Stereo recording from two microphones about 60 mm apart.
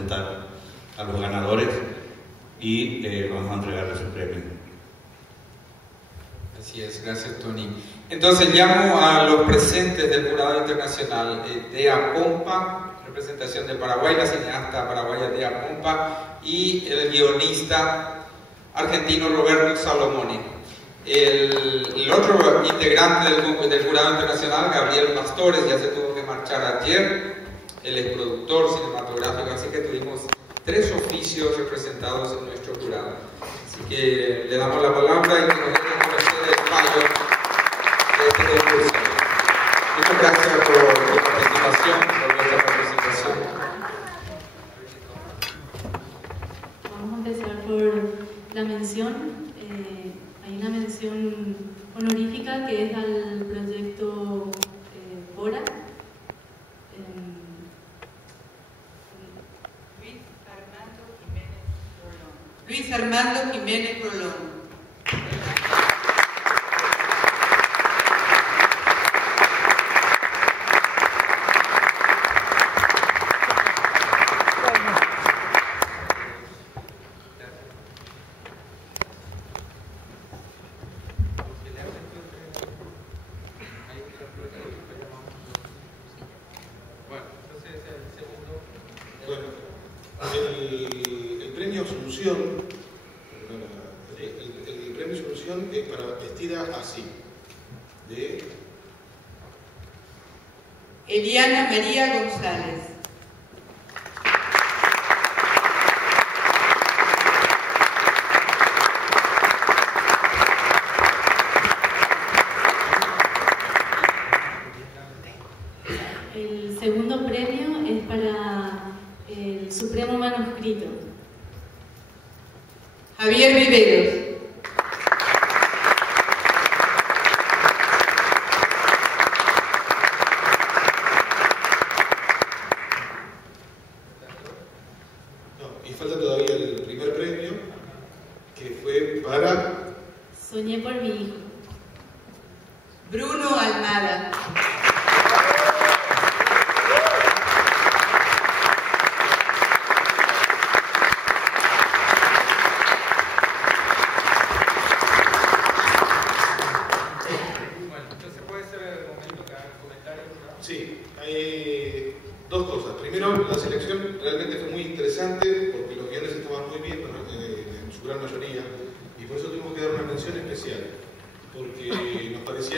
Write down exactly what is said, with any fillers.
a los ganadores y eh, vamos a entregarles el premio. Así es, gracias Tony. Entonces llamo a los presentes del Jurado Internacional eh, Dea Pompa, representación de Paraguay, la cineasta paraguaya Dea Pompa y el guionista argentino Roberto Salomone. El, el otro integrante del, del Jurado Internacional, Gabriel Pastores, ya se tuvo que marchar ayer. Él es productor cinematográfico, así que tuvimos tres oficios representados en nuestro jurado. Así que le damos la palabra y que nos den a conocer el fallo de este concurso. Muchas gracias por su participación, por vuestra participación. Vamos a empezar por la mención. Eh, hay una mención honorífica que es al proyecto eh, Bora. Luis Armando Jiménez Rolón. Bueno, entonces el segundo. Bueno, el, el premio Asunción. El, el premio Solución es para vestida así, de Eliana María González. El segundo premio es para el Supremo Manuscrito. Javier Riveros. No, y falta todavía el primer premio, que fue para... Soñé por mi hijo. Bruno Almada. Sí, hay dos cosas. Primero, la selección realmente fue muy interesante porque los guiones estaban muy bien, bueno, en su gran mayoría, y por eso tuvimos que dar una mención especial, porque nos parecía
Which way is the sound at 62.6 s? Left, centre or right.
Centre.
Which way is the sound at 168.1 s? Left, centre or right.
Centre.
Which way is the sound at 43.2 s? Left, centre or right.
Centre.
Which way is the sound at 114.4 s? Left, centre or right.
Centre.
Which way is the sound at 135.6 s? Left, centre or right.
Centre.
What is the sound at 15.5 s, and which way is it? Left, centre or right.
A man's voice, centre.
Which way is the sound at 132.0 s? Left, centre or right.
Right.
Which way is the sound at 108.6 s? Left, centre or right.
Left.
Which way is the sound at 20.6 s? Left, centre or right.
Centre.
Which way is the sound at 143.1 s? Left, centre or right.
Centre.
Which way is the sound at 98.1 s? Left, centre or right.
Centre.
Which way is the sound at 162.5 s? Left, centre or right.
Centre.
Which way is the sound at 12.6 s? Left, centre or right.
Centre.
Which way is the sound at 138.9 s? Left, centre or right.
Centre.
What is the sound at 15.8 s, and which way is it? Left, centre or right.
A man's voice, centre.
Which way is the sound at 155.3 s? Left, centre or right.
Left.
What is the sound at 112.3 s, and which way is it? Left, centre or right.
Applause, left.